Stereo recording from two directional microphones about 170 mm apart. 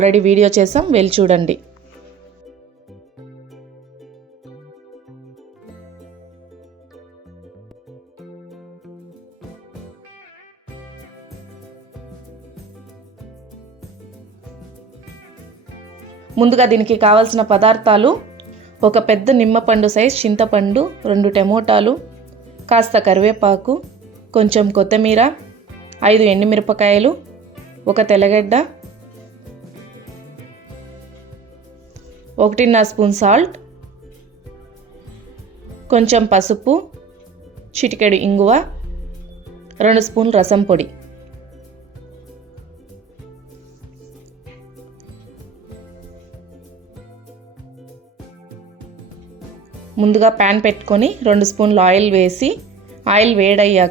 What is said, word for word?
Already video చేసాం, వెళ్ళి చూడండి. ముందుగా దీనికి కావాల్సిన పదార్థాలు: ఒక పెద్ద నిమ్మపండు సైజ్ చింతపండు, రెండు టమోటాలు, కాస్త కరివేపాకు, కొంచెం కొత్తిమీర, ఐదు ఎండుమిరపకాయలు, ఒక తెల్లగడ్డ, ఒకటిన్నర స్పూన్ సాల్ట్, కొంచెం పసుపు, చిటికెడు ఇంగువ, రెండు స్పూన్లు రసం పొడి. ముందుగా ప్యాన్ పెట్టుకొని రెండు స్పూన్లు ఆయిల్ వేసి, ఆయిల్ వేడయ్యాక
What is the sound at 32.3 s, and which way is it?
Speech, 40° right (ahead or behind).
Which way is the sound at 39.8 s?
40° right (ahead or behind).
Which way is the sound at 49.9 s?
35° right (ahead or behind).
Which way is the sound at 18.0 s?
30° right (ahead or behind).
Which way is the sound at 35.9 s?
40° right (ahead or behind).